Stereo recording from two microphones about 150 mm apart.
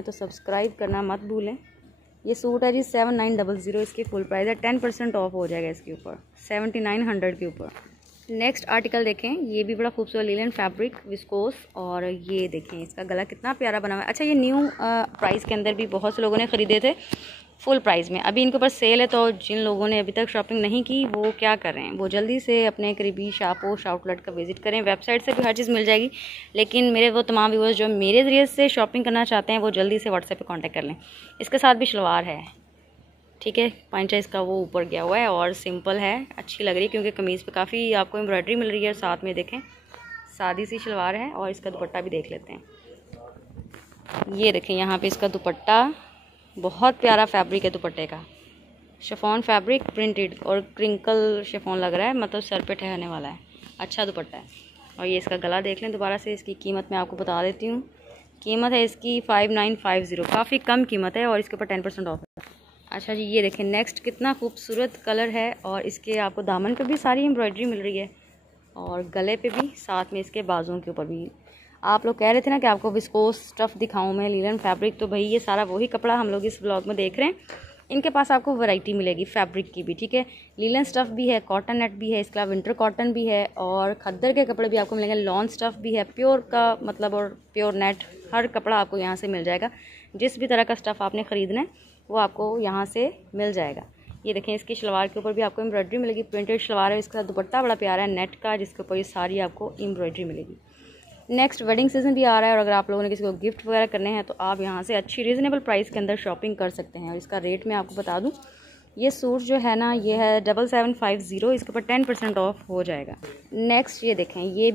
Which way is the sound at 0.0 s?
25° left (ahead or behind).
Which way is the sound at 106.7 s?
25° left (ahead or behind).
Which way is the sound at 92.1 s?
20° left (ahead or behind).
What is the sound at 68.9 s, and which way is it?
Speech, 20° left (ahead or behind).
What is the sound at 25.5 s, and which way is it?
A woman's voice, 10° right (ahead or behind).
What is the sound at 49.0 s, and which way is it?
A woman's voice, 25° left (ahead or behind).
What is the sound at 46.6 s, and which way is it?
A woman's voice, 20° left (ahead or behind).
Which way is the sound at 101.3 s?
25° left (ahead or behind).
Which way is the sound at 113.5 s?
25° left (ahead or behind).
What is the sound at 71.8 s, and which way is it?
A woman's voice, 20° left (ahead or behind).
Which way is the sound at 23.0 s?
20° left (ahead or behind).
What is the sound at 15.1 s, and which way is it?
A woman's voice, 10° left (ahead or behind).